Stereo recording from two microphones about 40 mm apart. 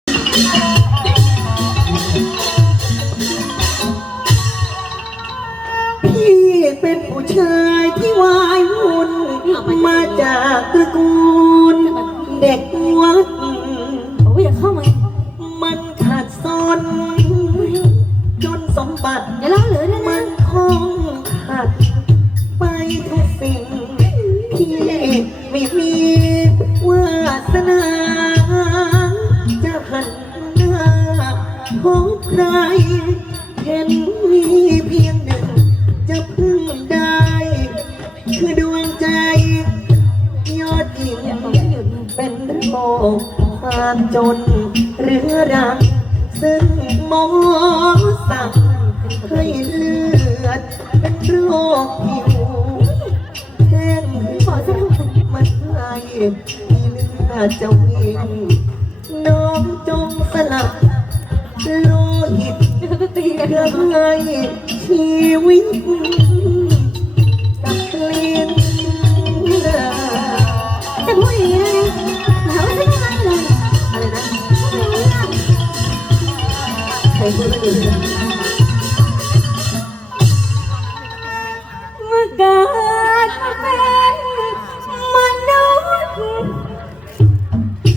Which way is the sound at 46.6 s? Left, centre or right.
Centre.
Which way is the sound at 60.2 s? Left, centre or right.
Left.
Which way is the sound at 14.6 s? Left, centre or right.
Left.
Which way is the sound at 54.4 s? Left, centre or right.
Left.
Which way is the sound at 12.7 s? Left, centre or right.
Left.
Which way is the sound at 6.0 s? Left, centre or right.
Left.